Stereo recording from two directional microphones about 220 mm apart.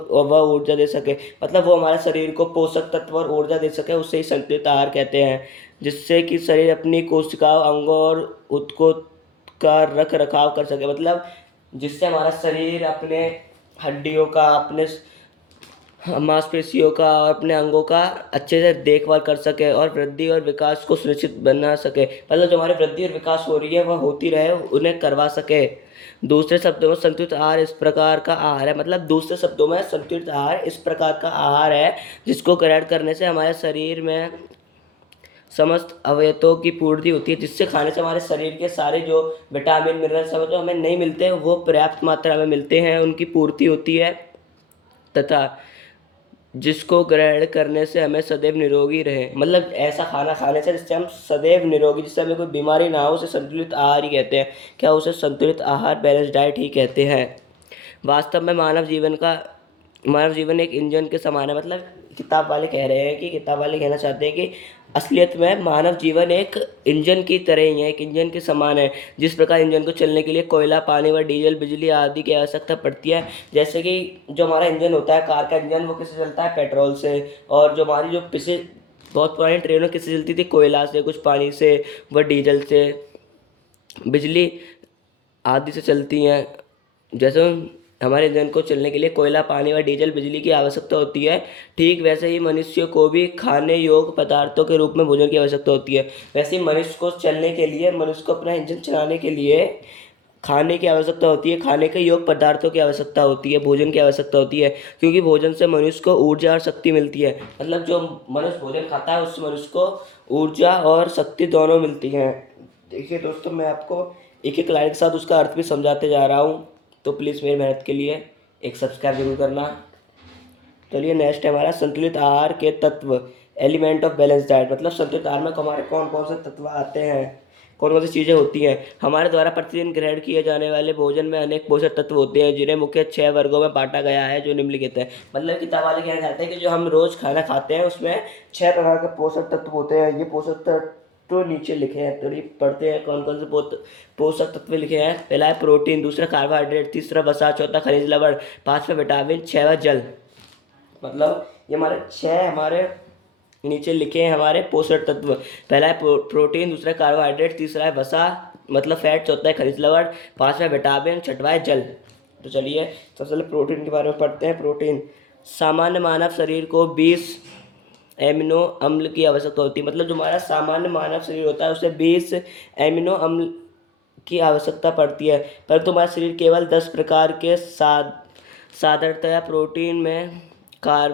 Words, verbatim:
वह ऊर्जा दे सके, मतलब वो हमारे शरीर को पोषक तत्व और ऊर्जा दे सके, उसे ही संतुलित आहार कहते हैं। जिससे कि शरीर अपनी कोशिकाओं, अंगों और उत्कों का रख रखाव कर सके, मतलब जिससे हमारा शरीर अपने हड्डियों का, अपने मांसपेशियों का और अपने अंगों का अच्छे से देखभाल कर सके और वृद्धि और विकास को सुनिश्चित बना सके, मतलब जो हमारी वृद्धि और विकास हो रही है वह होती रहे, उन्हें करवा सके। दूसरे शब्दों में संतुलित आहार इस प्रकार का आहार है, मतलब दूसरे शब्दों में संतुलित आहार इस प्रकार का आहार है जिसको ग्रहण करने से हमारे शरीर में समस्त अवयवों की पूर्ति होती है, जिससे खाने से हमारे शरीर के सारे जो विटामिन, मिनरल्स जो हमें नहीं मिलते वो पर्याप्त मात्रा में मिलते हैं, उनकी पूर्ति होती है, तथा जिसको ग्रहण करने से हमें सदैव निरोगी रहे, मतलब ऐसा खाना खाने से जिससे हम सदैव निरोगी, जिससे हमें कोई बीमारी ना हो, उसे संतुलित आहार ही कहते हैं। क्या उसे संतुलित आहार, बैलेंस डाइट ही कहते हैं। वास्तव में मानव जीवन का मानव जीवन एक इंजन के समान है, मतलब किताब वाले कह रहे हैं कि किताब वाले कहना चाहते हैं कि असलियत में मानव जीवन एक इंजन की तरह ही है, एक इंजन के समान है। जिस प्रकार इंजन को चलने के लिए कोयला, पानी व डीजल, बिजली आदि की आवश्यकता पड़ती है, जैसे कि जो हमारा इंजन होता है, कार का इंजन, वो किससे चलता है, पेट्रोल से, और जो हमारी जो पिछले बहुत पुरानी ट्रेनों किससे चलती थी, कोयला से, कुछ पानी से व डीजल से, बिजली आदि से चलती हैं। जैसे हमारे इंजन को चलने के लिए कोयला, पानी व डीजल, बिजली की आवश्यकता होती है, ठीक वैसे ही मनुष्य को भी खाने योग्य पदार्थों के रूप में भोजन की आवश्यकता होती है। वैसे ही मनुष्य को चलने के लिए, मनुष्य को अपना इंजन चलाने के लिए खाने की आवश्यकता होती है, खाने के योग्य पदार्थों की आवश्यकता होती है, भोजन की आवश्यकता होती है, क्योंकि भोजन से मनुष्य को ऊर्जा और शक्ति मिलती है, मतलब जो मनुष्य भोजन खाता है उससे मनुष्य को ऊर्जा और शक्ति दोनों मिलती हैं। देखिए दोस्तों, मैं आपको एक एक लाइन के साथ उसका अर्थ भी समझाते जा रहा हूँ, तो प्लीज़ मेरी मेहनत के लिए एक सब्सक्राइब जरूर करना। चलिए नेक्स्ट है हमारा संतुलित आहार के तत्व, एलिमेंट ऑफ बैलेंस डाइट, मतलब संतुलित आहार में हमारे कौन कौन से तत्व आते हैं, कौन कौन सी चीज़ें होती हैं। हमारे द्वारा प्रतिदिन ग्रहण किए जाने वाले भोजन में अनेक पोषक तत्व होते हैं, जिन्हें मुख्य छः वर्गों में बांटा गया है, जो निम्नलिखित हैं। मतलब किताब वाले कहना चाहते हैं कि जो हम रोज़ खाना खाते हैं उसमें छः प्रकार के पोषक तत्व होते हैं। ये पोषक तत्व तो नीचे लिखे हैं, तो पढ़ते हैं कौन कौन से पोषक तत्व लिखे हैं। पहला है प्रोटीन, दूसरा कार्बोहाइड्रेट, तीसरा वसा, चौथा खनिज लवण, पांचवा विटामिन, छठवां जल। मतलब ये हमारे छः हमारे नीचे लिखे हैं हमारे पोषक तत्व। पहला है प्रो, प्रोटीन, दूसरा कार्बोहाइड्रेट, तीसरा है वसा मतलब फैट, चौथा है खनिज लवण, पांचवा विटामिन, छठवां जल। तो चलिए सबसे पहले प्रोटीन के बारे में पढ़ते हैं। प्रोटीन सामान्य मानव शरीर को बीस एमिनो अम्ल की आवश्यकता होती है, मतलब जो हमारा सामान्य मानव शरीर होता है उसे बीस एमिनो अम्ल की आवश्यकता पड़ती है, परंतु हमारा शरीर केवल दस प्रकार के साध साधारणतया प्रोटीन में कार्ब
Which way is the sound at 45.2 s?
45° left (ahead or behind).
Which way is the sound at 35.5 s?
50° left (ahead or behind).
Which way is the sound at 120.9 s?
30° left (ahead or behind).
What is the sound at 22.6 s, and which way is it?
A man's voice, 25° left (ahead or behind).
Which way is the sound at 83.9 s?
45° left (ahead or behind).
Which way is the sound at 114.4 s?
30° left (ahead or behind).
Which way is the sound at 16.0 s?
45° left (ahead or behind).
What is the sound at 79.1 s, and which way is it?
Speech, 35° left (ahead or behind).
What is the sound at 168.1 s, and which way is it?
Speech, 45° left (ahead or behind).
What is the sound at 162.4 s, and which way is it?
Speech, 30° left (ahead or behind).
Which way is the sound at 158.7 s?
45° left (ahead or behind).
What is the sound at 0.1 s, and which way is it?
Speech, 35° left (ahead or behind).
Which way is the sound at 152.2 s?
30° left (ahead or behind).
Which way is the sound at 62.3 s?
15° left (ahead or behind).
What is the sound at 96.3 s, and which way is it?
Speech, 25° left (ahead or behind).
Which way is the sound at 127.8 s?
35° left (ahead or behind).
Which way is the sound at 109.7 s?
30° left (ahead or behind).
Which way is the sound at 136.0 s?
25° left (ahead or behind).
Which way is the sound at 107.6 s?
25° left (ahead or behind).